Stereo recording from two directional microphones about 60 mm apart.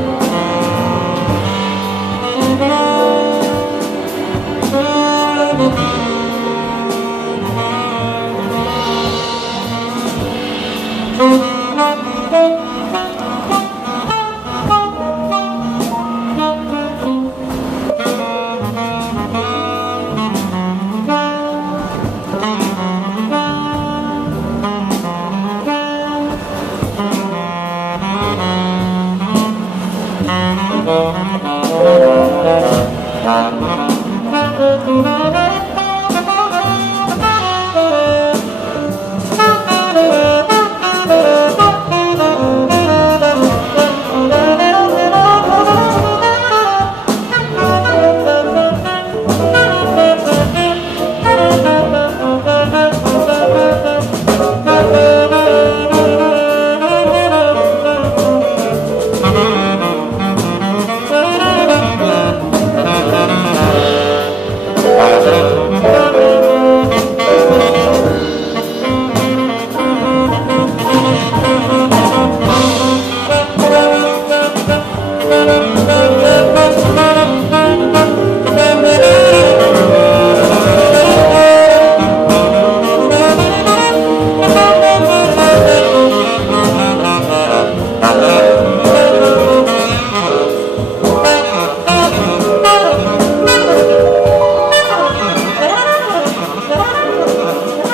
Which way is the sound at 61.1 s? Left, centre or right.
Right.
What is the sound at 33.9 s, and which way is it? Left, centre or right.
Saxophone, right.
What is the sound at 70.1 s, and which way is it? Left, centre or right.
Saxophone, right.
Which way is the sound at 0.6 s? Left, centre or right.
Right.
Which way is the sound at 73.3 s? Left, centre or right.
Right.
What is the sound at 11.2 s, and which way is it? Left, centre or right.
Saxophone, right.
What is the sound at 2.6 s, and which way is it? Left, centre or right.
Music, right.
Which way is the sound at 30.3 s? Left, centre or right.
Right.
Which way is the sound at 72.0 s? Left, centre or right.
Right.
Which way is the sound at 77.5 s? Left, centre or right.
Right.